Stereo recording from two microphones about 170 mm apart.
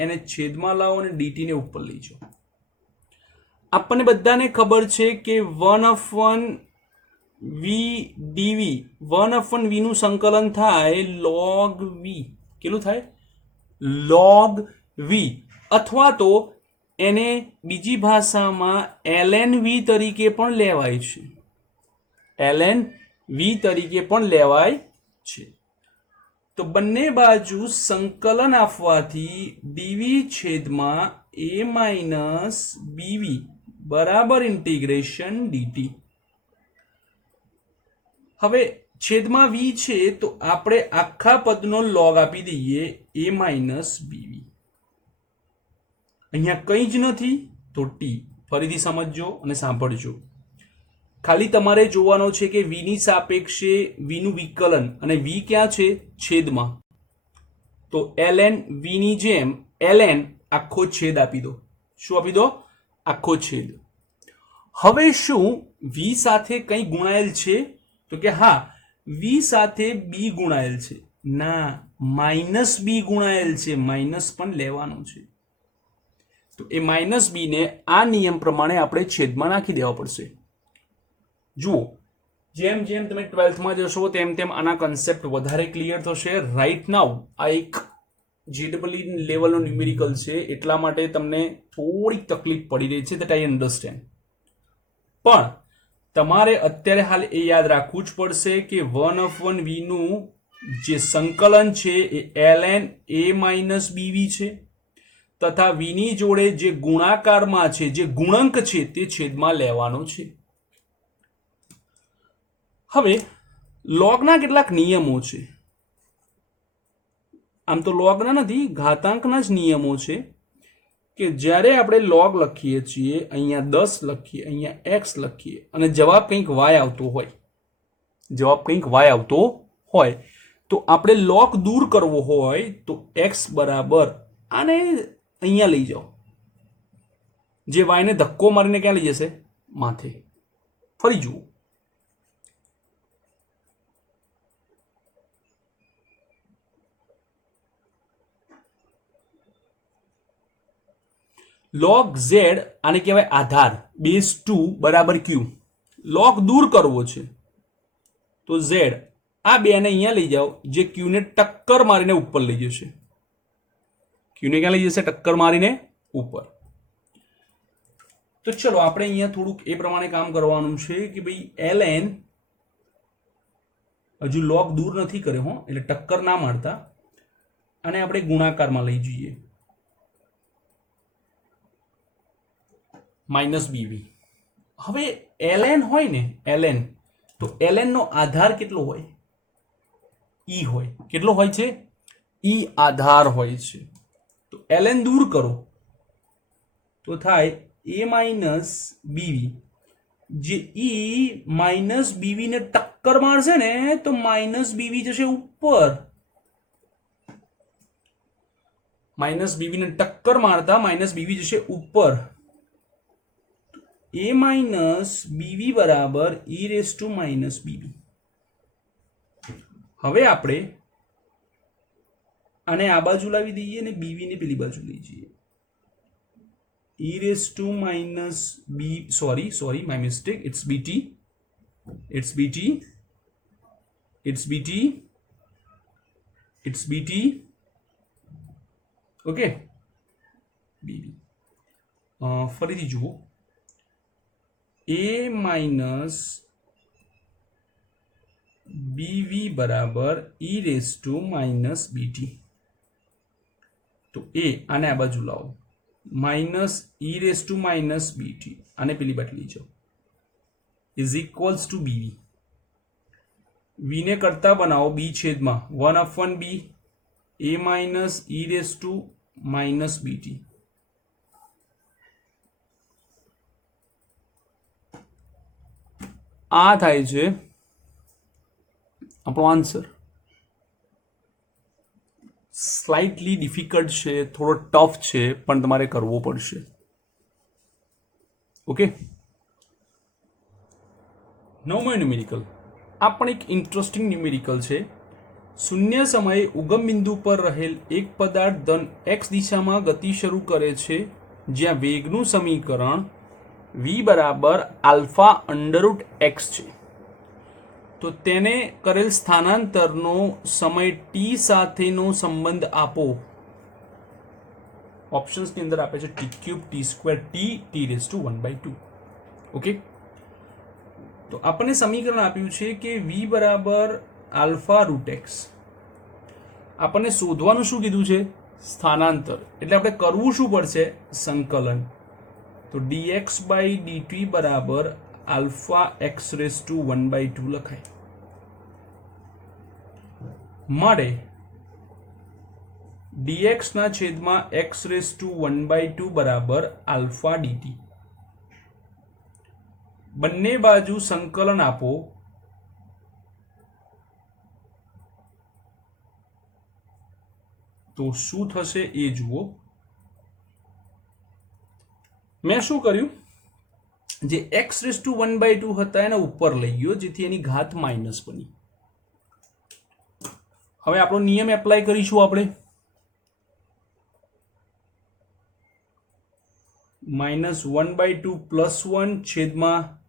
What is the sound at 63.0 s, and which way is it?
Speech, 35° left (ahead or behind).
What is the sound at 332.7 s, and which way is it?
Speech, 55° left (ahead or behind).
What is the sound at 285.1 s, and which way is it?
Speech, 10° left (ahead or behind).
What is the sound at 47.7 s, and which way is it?
Speech, 55° left (ahead or behind).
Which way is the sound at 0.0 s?
55° left (ahead or behind).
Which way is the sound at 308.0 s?
50° left (ahead or behind).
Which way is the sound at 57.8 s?
45° left (ahead or behind).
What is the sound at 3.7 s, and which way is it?
Speech, 30° left (ahead or behind).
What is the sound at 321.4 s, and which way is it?
Speech, 55° left (ahead or behind).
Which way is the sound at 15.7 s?
45° left (ahead or behind).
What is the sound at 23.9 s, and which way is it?
Speech, 25° left (ahead or behind).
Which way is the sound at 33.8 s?
55° left (ahead or behind).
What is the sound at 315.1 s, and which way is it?
Speech, 25° left (ahead or behind).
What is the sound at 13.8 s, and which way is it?
Speech, 25° left (ahead or behind).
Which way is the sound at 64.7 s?
15° left (ahead or behind).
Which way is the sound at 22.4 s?
25° left (ahead or behind).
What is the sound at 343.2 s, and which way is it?
Speech, 55° left (ahead or behind).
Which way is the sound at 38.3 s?
55° left (ahead or behind).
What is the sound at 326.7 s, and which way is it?
Speech, 50° left (ahead or behind).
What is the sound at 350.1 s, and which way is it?
A man's voice, 50° left (ahead or behind).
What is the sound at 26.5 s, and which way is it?
Speech, 60° left (ahead or behind).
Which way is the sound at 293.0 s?
25° left (ahead or behind).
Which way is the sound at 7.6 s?
40° left (ahead or behind).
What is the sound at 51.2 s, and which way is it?
Speech, 45° left (ahead or behind).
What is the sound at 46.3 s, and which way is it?
Speech, 55° left (ahead or behind).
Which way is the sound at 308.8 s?
50° left (ahead or behind).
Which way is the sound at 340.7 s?
55° left (ahead or behind).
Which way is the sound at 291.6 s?
40° left (ahead or behind).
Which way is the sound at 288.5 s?
10° left (ahead or behind).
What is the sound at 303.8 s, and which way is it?
Speech, 15° left (ahead or behind).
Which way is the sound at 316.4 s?
45° left (ahead or behind).